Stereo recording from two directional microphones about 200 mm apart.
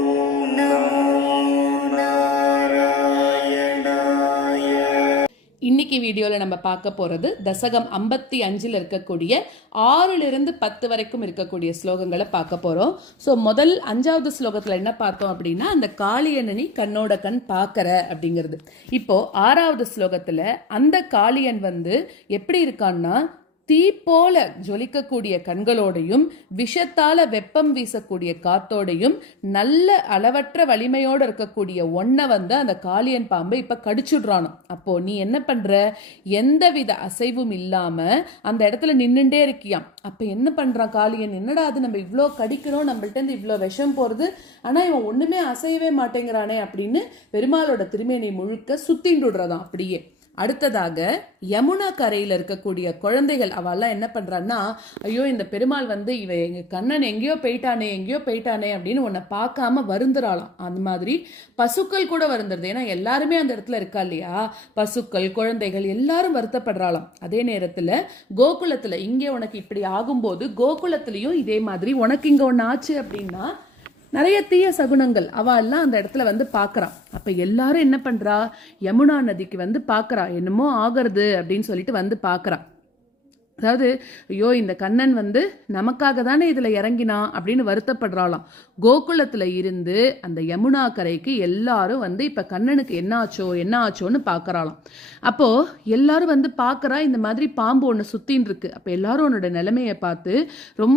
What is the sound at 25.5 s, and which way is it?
A woman's voice, 30° left (ahead or behind).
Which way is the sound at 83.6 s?
10° left (ahead or behind).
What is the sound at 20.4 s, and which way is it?
A woman's voice, 25° left (ahead or behind).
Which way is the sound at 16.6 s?
25° left (ahead or behind).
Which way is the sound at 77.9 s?
Centre (ahead or behind).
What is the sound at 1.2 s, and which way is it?
Music, 15° left (ahead or behind).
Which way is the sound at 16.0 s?
10° left (ahead or behind).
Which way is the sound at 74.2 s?
Centre (ahead or behind).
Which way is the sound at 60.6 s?
15° left (ahead or behind).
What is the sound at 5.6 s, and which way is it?
Speech, 30° left (ahead or behind).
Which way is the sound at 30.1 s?
30° left (ahead or behind).